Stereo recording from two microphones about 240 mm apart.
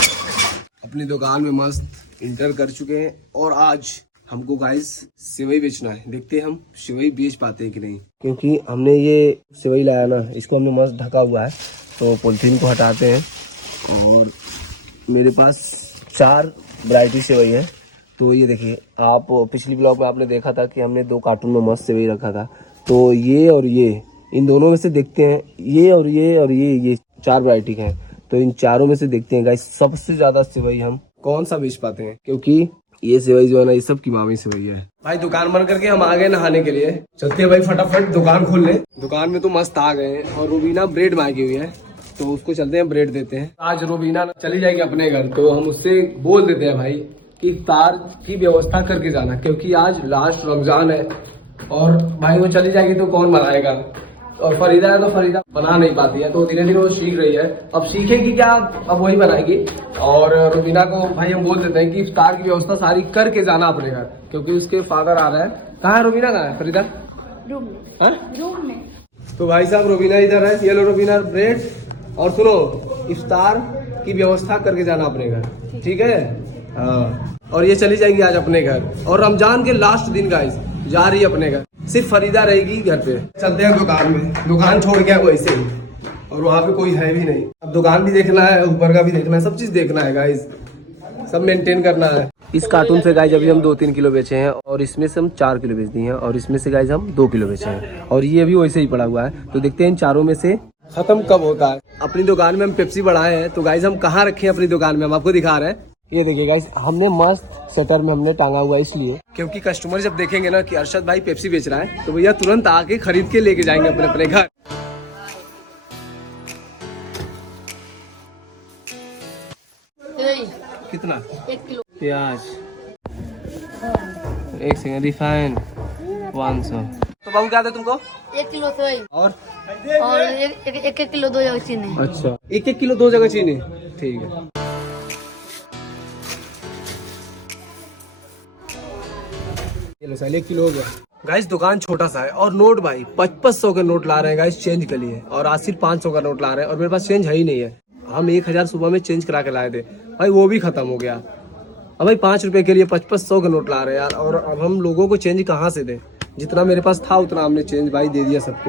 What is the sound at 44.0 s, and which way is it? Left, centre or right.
A man's voice, centre.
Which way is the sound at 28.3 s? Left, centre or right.
Centre.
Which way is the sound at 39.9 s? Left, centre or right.
Left.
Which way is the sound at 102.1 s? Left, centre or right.
Left.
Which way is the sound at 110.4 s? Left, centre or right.
Left.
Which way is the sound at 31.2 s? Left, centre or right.
Centre.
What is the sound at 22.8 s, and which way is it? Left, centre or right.
Speech, centre.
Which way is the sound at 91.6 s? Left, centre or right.
Centre.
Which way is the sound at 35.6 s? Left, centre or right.
Left.